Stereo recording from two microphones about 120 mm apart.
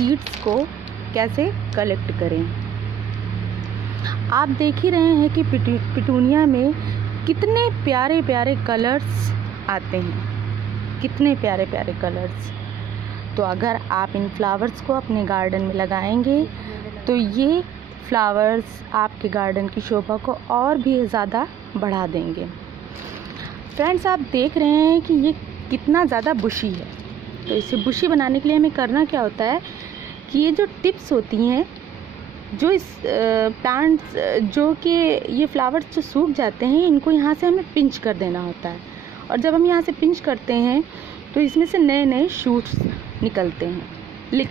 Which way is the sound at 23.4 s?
25° right (ahead or behind).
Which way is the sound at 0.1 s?
30° right (ahead or behind).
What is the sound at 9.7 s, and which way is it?
Speech, 20° right (ahead or behind).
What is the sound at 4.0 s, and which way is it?
Speech, 30° right (ahead or behind).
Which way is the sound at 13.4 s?
25° right (ahead or behind).